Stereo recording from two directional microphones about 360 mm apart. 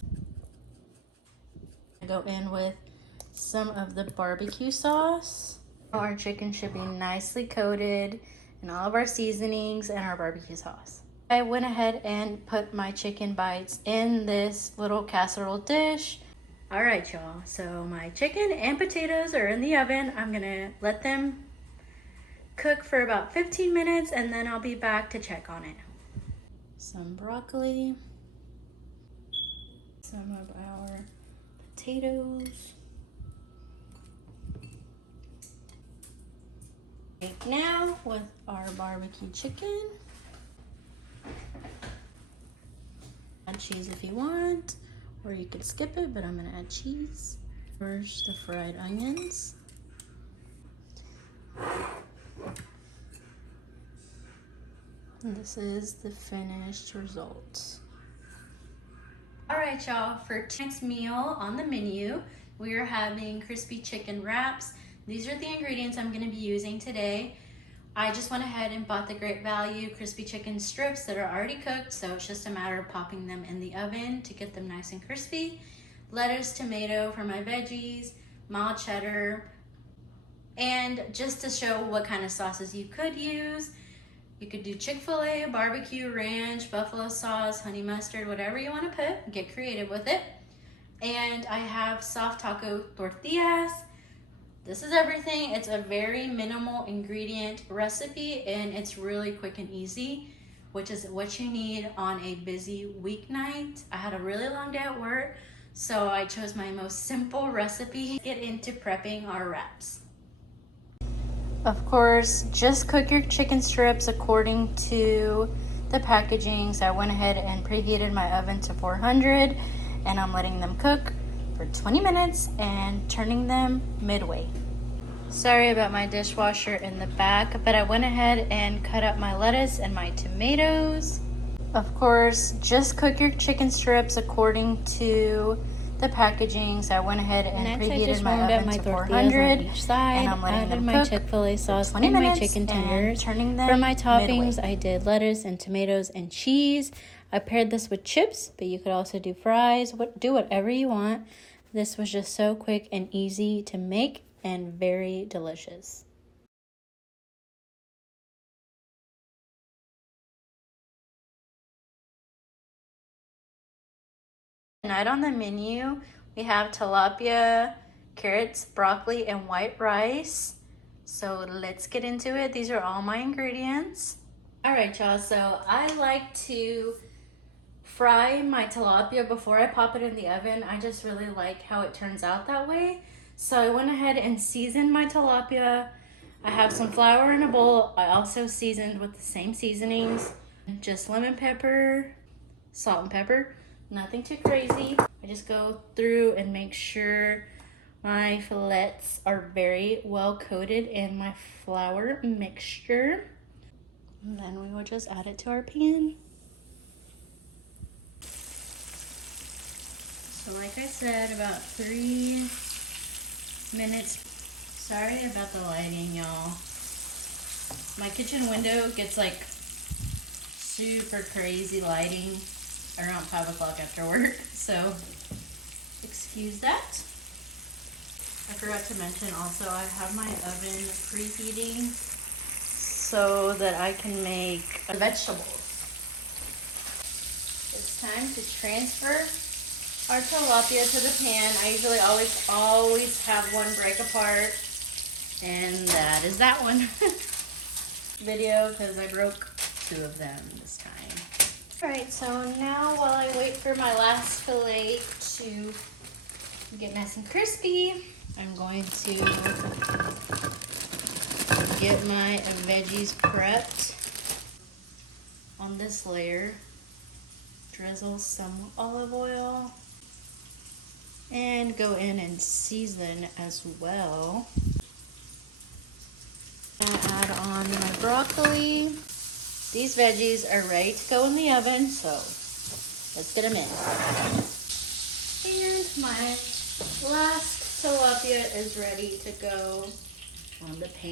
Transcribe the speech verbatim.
I go in with some of the barbecue sauce. Our chicken should be nicely coated in all of our seasonings and our barbecue sauce. I went ahead and put my chicken bites in this little casserole dish. All right, y'all, so my chicken and potatoes are in the oven. I'm gonna let them cook for about fifteen minutes and then I'll be back to check on it. Some broccoli, some of our potatoes. Now with our barbecue chicken. Add cheese if you want, or you could skip it, but I'm gonna add cheese. First, the fried onions. And this is the finished result. All right, y'all, for tonight's meal on the menu, we are having crispy chicken wraps. These are the ingredients I'm gonna be using today. I just went ahead and bought the Great Value crispy chicken strips that are already cooked, so it's just a matter of popping them in the oven to get them nice and crispy. Lettuce, tomato for my veggies, mild cheddar, and just to show what kind of sauces you could use, you could do Chick-fil-A, barbecue, ranch, buffalo sauce, honey mustard, whatever you want to put, get creative with it. And I have soft taco tortillas. This is everything. It's a very minimal ingredient recipe and it's really quick and easy, which is what you need on a busy weeknight. I had a really long day at work, so I chose my most simple recipe. Get into prepping our wraps. Of course, just cook your chicken strips according to the packaging. So I went ahead and preheated my oven to four hundred and I'm letting them cook for twenty minutes and turning them midway. Sorry about my dishwasher in the back, but I went ahead and cut up my lettuce and my tomatoes. Of course, just cook your chicken strips according to the packaging. So I went ahead and Next, preheated my oven my to four hundred on each side. And I'm letting added them my Chick-fil-A sauce and my chicken tenders. Turning them For my toppings, midway. I did lettuce and tomatoes and cheese. I paired this with chips, but you could also do fries. What, do whatever you want. This was just so quick and easy to make and very delicious. Tonight on the menu, we have tilapia, carrots, broccoli, and white rice. So let's get into it. These are all my ingredients. All right, y'all, so I like to fry my tilapia before I pop it in the oven. I just really like how it turns out that way. So I went ahead and seasoned my tilapia. I have some flour in a bowl. I also seasoned with the same seasonings, just lemon pepper, salt and pepper, nothing too crazy. I just go through and make sure my fillets are very well coated in my flour mixture. And then we will just add it to our pan. So like I said, about three minutes. Sorry about the lighting, y'all. My kitchen window gets like super crazy lighting around five o'clock after work, so excuse that. I forgot to mention also I have my oven preheating so that I can make vegetables. It's time to transfer our tilapia to the pan. I usually always, always have one break apart, and that is that one. Video, because I broke two of them this time. All right, so now while I wait for my last fillet to get nice and crispy, I'm going to get my veggies prepped. On this layer, drizzle some olive oil and go in and season as well. I add on my broccoli. These veggies are ready to go in the oven, so let's get them in. And my last tilapia is ready to go on the pan.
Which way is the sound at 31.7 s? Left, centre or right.
Right.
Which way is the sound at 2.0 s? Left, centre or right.
Centre.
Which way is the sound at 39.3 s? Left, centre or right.
Centre.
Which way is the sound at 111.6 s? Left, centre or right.
Centre.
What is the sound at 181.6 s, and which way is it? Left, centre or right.
A woman's voice, right.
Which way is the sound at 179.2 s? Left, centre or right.
Right.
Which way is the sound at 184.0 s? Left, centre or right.
Right.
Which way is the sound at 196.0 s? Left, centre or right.
Right.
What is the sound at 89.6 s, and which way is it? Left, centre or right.
A woman's voice, centre.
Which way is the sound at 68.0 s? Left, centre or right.
Centre.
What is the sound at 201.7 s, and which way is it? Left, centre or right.
Speech, right.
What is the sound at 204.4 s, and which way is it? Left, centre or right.
A woman's voice, centre.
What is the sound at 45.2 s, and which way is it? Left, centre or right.
A woman's voice, centre.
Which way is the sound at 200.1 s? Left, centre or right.
Right.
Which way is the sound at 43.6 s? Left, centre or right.
Centre.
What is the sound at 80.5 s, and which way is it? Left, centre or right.
A woman's voice, centre.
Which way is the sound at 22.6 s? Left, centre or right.
Centre.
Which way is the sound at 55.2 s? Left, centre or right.
Centre.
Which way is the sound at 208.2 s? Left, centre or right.
Centre.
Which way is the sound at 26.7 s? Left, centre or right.
Centre.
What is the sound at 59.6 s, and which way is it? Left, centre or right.
A woman's voice, centre.